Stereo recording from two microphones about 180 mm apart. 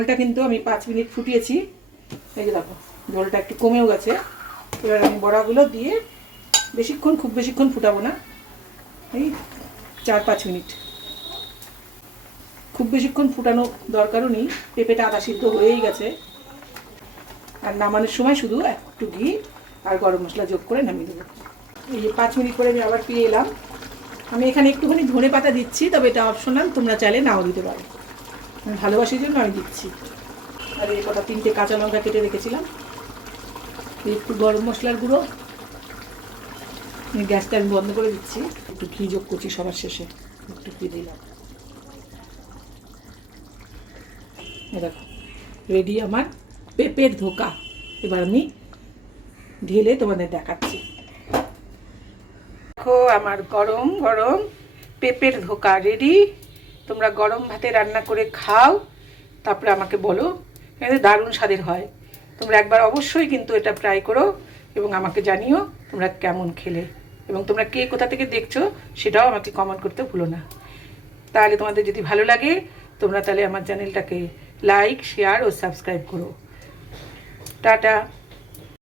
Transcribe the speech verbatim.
ঝোলটা কিন্তু আমি পাঁচ মিনিট ফুটিয়েছি, এই যে দেখো ঝোলটা একটু কমেও গেছে। এবার আমি বড়াগুলো দিয়ে বেশিক্ষণ, খুব বেশিক্ষণ ফুটাবো না, এই চার পাঁচ মিনিট, খুব বেশিক্ষণ ফুটানো দরকারও নেই, পেঁপেটা আধা সিদ্ধ হয়েই গেছে। আর নামানোর সময় শুধু একটু ঘি আর গরম মশলা যোগ করে নামিয়ে দেবো। এই যে পাঁচ মিনিট পরে আমি আবার ফিরে এলাম। আমি এখানে একটুখানি ধনে পাতা দিচ্ছি, তবে এটা অপশনাল, তোমরা চাইলে নাও দিতে পারো, আমি ভালোবাসির জন্য আমি দিচ্ছি। আর এই কটা তিনটে কাঁচা লঙ্কা কেটে রেখেছিলাম, একটু গরম মশলার গুঁড়ো, গ্যাসটা আমি বন্ধ করে দিচ্ছি, একটু ঘি যোগ করছি সবার শেষে, একটু ঘি দিলাম। দেখো রেডি আমার পেঁপের ধোকা। এবার আমি ঢেলে তোমাদের দেখাচ্ছি। দেখো আমার গরম গরম পেঁপের ধোকা রেডি। তোমরা গরম ভাতে রান্না করে খাও, তারপরে আমাকে বলো, এটা দারুণ স্বাদের হয়। তোমরা একবার অবশ্যই কিন্তু এটা ট্রাই করো এবং আমাকে জানিও তোমরা কেমন খেলে, এবং তোমরা কে কোথা থেকে দেখছো সেটাও আমাকে কমেন্ট করতে ভুলো না। তাহলে তোমাদের যদি ভালো লাগে তোমরা তাহলে আমার চ্যানেলটাকে লাইক, শেয়ার ও সাবস্ক্রাইব করো। টাটা।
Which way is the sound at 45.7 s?
35° right (ahead or behind).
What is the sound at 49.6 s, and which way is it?
Speech, 35° right (ahead or behind).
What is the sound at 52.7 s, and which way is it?
Speech, centre (ahead or behind).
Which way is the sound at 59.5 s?
5° right (ahead or behind).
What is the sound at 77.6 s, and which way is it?
Speech, 5° right (ahead or behind).